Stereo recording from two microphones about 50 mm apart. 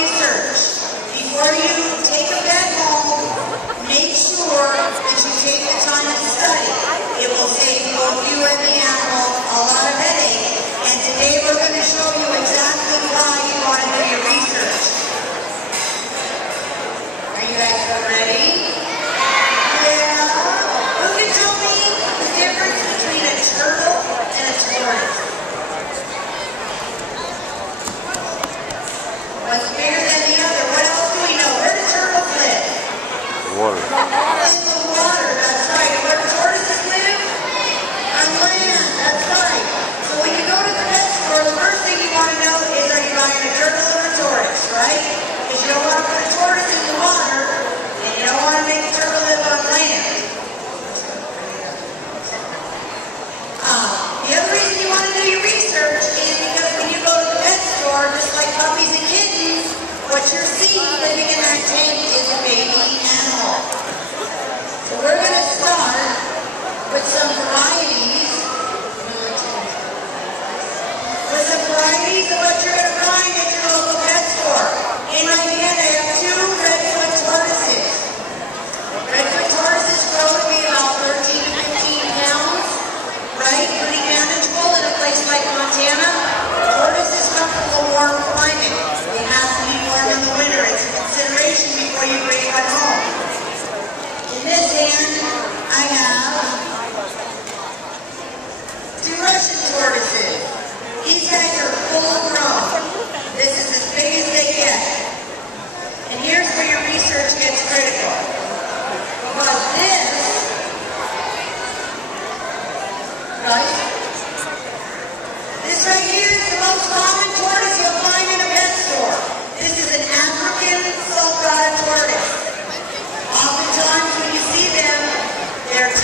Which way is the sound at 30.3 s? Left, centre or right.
Left.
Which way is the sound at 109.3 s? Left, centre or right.
Left.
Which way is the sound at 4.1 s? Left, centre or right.
Left.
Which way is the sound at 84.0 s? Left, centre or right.
Left.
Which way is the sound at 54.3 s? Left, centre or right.
Left.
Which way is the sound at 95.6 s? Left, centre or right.
Left.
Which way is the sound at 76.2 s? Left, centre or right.
Left.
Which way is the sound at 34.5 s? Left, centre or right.
Left.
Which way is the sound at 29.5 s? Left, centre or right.
Left.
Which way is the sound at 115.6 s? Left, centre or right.
Left.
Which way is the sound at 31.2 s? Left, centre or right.
Left.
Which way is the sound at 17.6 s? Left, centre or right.
Left.